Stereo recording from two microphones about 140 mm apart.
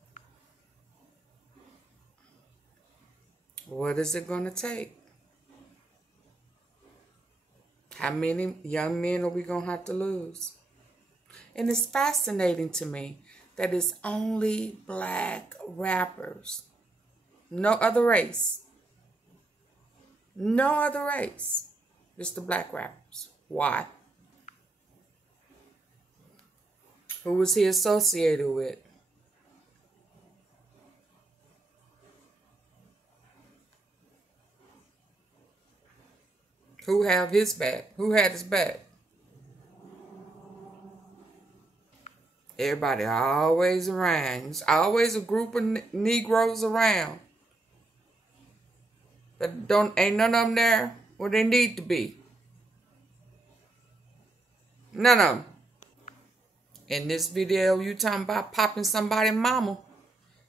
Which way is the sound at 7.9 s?
5° left (ahead or behind).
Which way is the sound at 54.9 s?
Centre (ahead or behind).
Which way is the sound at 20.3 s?
5° left (ahead or behind).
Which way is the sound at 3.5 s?
5° left (ahead or behind).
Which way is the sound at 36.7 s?
Centre (ahead or behind).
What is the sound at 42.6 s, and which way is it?
Speech, centre (ahead or behind).